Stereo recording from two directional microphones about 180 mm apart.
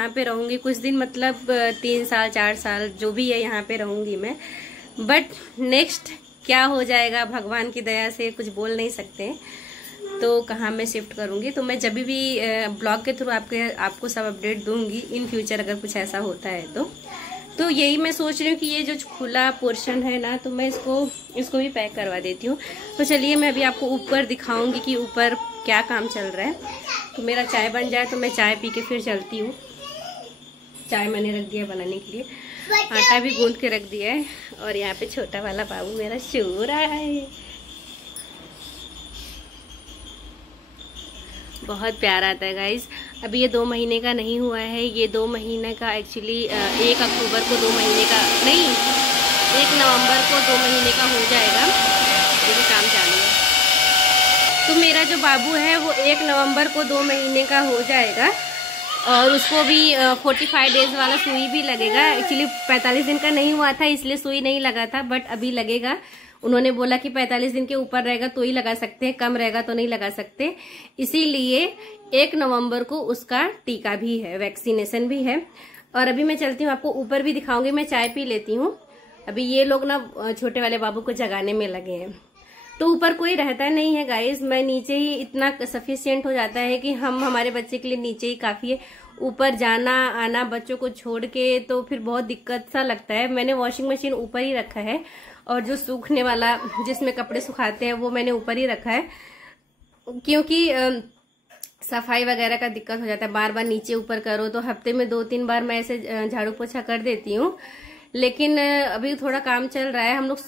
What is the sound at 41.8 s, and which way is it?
Speech, centre (ahead or behind).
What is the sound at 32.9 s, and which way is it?
Speech, centre (ahead or behind).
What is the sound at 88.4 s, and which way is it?
Speech, centre (ahead or behind).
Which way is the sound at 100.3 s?
Centre (ahead or behind).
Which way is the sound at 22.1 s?
Centre (ahead or behind).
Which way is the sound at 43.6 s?
5° right (ahead or behind).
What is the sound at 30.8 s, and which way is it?
A woman's voice, 10° left (ahead or behind).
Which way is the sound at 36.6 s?
15° left (ahead or behind).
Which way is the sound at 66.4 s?
Centre (ahead or behind).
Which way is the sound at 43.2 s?
15° right (ahead or behind).